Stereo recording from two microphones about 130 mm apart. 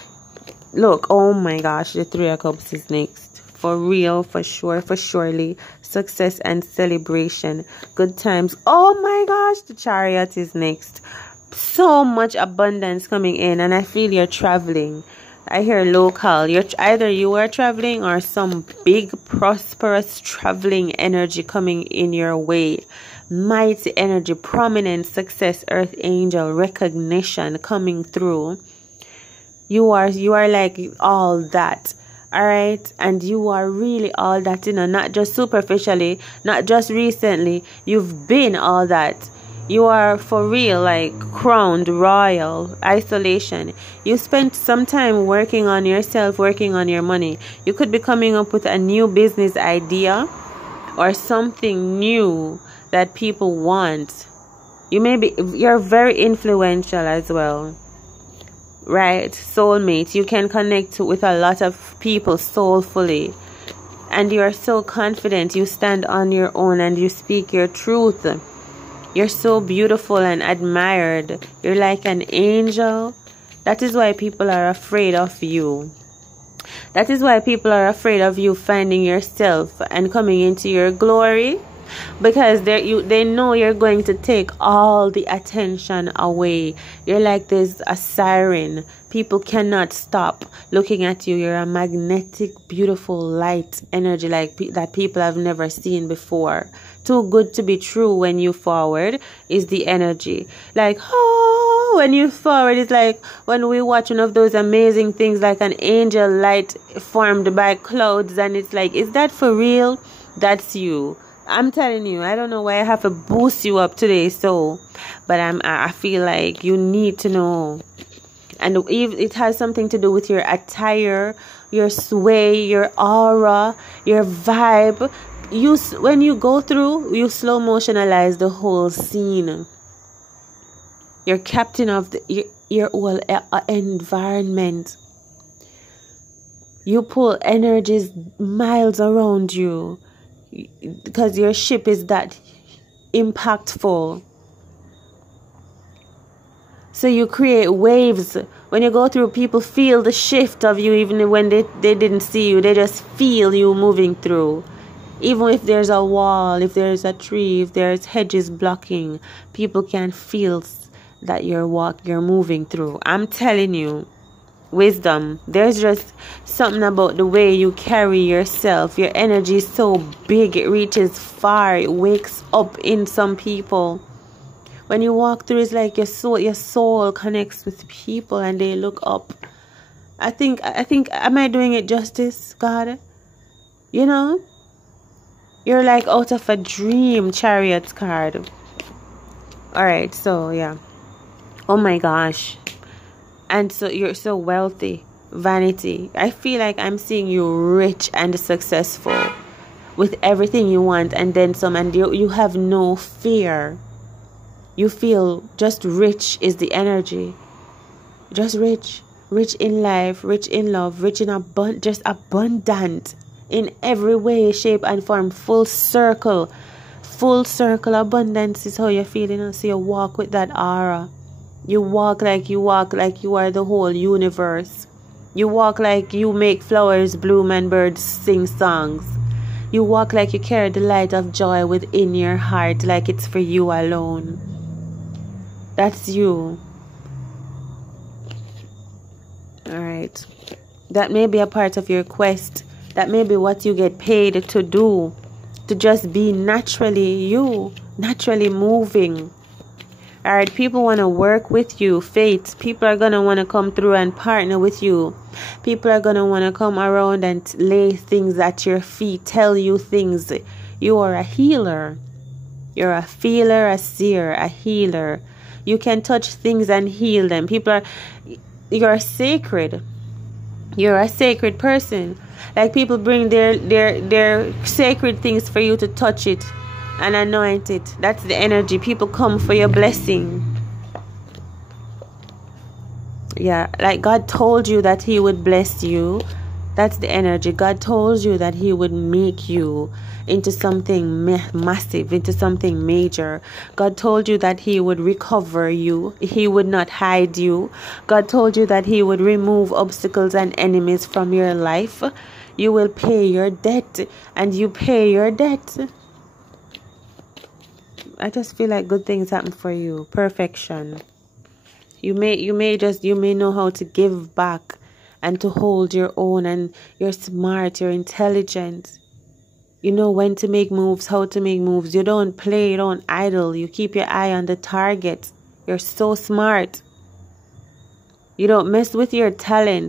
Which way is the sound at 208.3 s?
25° right (ahead or behind).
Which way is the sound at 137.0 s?
5° right (ahead or behind).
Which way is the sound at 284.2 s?
20° right (ahead or behind).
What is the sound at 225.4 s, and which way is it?
Speech, 10° right (ahead or behind).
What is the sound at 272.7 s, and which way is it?
Speech, 30° right (ahead or behind).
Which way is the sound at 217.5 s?
20° right (ahead or behind).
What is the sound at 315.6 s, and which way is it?
Speech, 35° right (ahead or behind).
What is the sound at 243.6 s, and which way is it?
Speech, 30° right (ahead or behind).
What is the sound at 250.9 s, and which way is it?
Speech, 25° left (ahead or behind).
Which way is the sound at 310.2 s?
15° left (ahead or behind).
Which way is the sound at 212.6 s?
20° right (ahead or behind).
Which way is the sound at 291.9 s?
5° right (ahead or behind).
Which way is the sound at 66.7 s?
15° left (ahead or behind).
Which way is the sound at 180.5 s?
Centre (ahead or behind).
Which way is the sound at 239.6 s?
15° left (ahead or behind).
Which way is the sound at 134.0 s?
45° right (ahead or behind).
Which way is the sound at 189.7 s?
20° left (ahead or behind).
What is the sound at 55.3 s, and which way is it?
Speech, 30° left (ahead or behind).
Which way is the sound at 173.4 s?
15° right (ahead or behind).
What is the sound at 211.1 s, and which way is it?
Speech, 25° right (ahead or behind).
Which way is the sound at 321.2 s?
5° right (ahead or behind).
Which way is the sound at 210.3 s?
25° right (ahead or behind).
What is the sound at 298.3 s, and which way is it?
Speech, 30° left (ahead or behind).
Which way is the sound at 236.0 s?
25° right (ahead or behind).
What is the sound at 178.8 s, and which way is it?
Speech, 45° right (ahead or behind).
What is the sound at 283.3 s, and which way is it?
Speech, 15° left (ahead or behind).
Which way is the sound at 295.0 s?
25° right (ahead or behind).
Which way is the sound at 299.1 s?
15° right (ahead or behind).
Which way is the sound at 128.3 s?
25° right (ahead or behind).